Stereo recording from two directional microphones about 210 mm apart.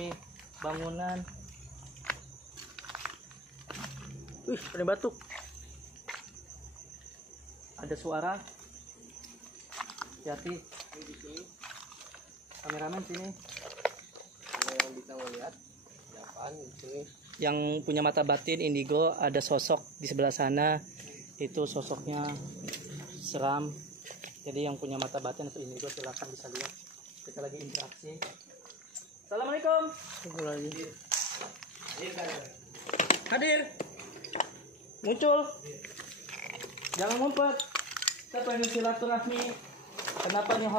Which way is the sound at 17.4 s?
45° right (ahead or behind).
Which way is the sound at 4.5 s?
10° left (ahead or behind).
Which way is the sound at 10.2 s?
10° right (ahead or behind).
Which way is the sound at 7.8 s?
5° right (ahead or behind).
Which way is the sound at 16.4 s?
25° right (ahead or behind).